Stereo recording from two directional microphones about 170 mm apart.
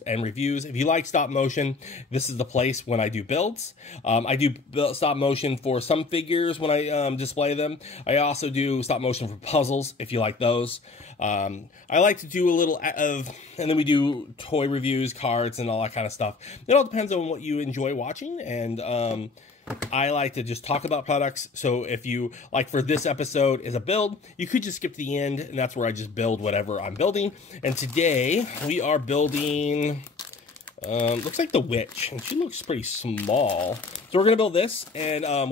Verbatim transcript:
and reviews. If you like stop motion, this is the place when I do builds. Um, I do stop motion for some figures when I um, display them. I also do stop motion for puzzles, if you like those. Um, I like to do a little of, and then we do toy reviews, cards, and all that kind of stuff. It all depends on what you enjoy watching, and um, I like to just talk about products. So if you, like for this episode is a build, you could just skip to the end, and that's where I just build whatever I'm building. And today we are building, um, looks like the witch, and she looks pretty small. So we're going to build this, and um,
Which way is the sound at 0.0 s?
40° left (ahead or behind).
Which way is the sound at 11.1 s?
45° left (ahead or behind).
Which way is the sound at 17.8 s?
45° left (ahead or behind).